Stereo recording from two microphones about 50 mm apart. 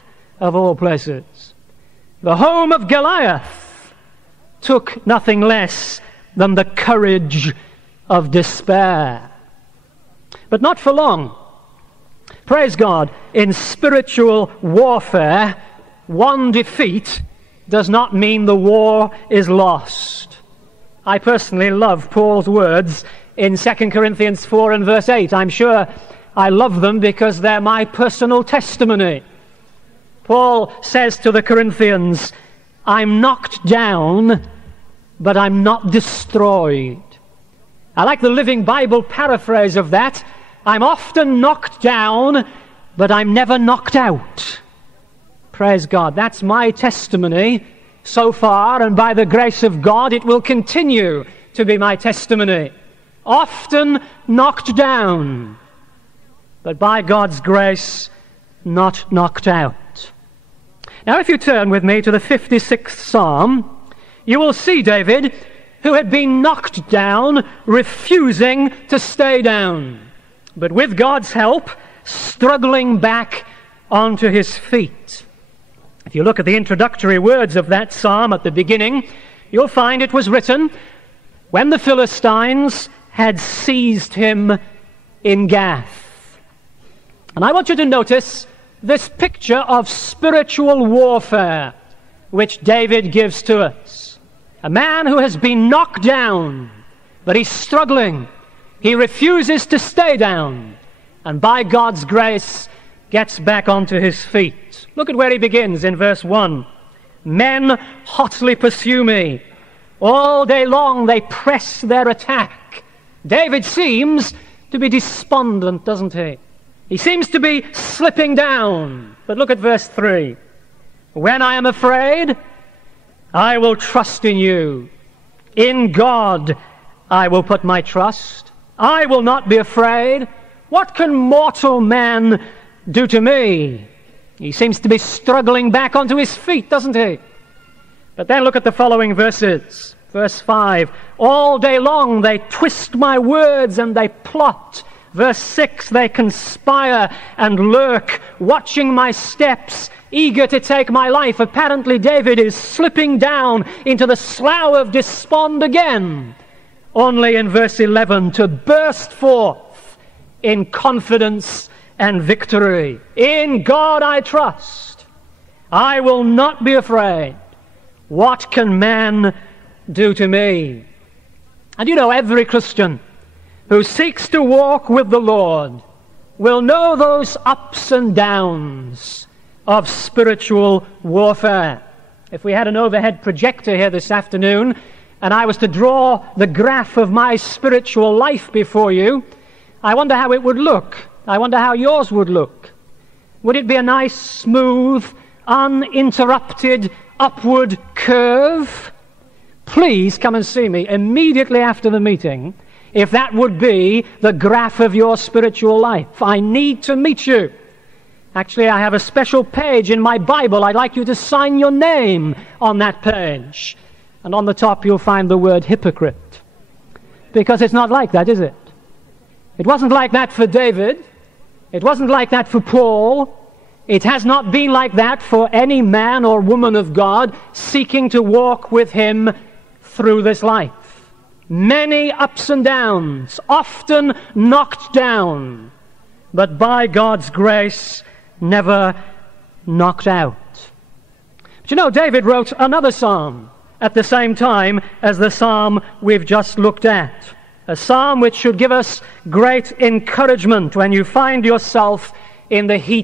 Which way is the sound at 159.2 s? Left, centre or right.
Left.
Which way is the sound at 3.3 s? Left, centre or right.
Left.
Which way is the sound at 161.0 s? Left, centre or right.
Left.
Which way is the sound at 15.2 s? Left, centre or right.
Centre.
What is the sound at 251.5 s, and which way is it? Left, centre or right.
A man's voice, left.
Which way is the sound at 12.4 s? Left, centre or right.
Left.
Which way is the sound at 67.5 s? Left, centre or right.
Centre.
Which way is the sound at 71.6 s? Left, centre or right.
Left.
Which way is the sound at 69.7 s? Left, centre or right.
Left.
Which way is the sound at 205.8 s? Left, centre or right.
Left.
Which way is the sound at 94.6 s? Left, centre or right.
Left.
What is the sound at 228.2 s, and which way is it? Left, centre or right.
A man's voice, left.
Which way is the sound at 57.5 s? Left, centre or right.
Left.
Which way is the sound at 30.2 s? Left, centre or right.
Left.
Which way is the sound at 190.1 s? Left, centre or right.
Left.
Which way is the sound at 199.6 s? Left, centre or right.
Left.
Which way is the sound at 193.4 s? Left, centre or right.
Left.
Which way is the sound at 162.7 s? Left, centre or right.
Left.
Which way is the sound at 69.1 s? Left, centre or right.
Left.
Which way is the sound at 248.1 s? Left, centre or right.
Left.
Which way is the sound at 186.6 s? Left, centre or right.
Left.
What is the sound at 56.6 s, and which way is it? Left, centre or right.
A man's voice, left.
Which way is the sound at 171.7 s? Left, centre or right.
Left.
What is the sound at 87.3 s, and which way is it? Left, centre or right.
A man's voice, left.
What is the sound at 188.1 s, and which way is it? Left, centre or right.
A man's voice, left.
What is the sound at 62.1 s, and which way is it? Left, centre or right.
A man's voice, left.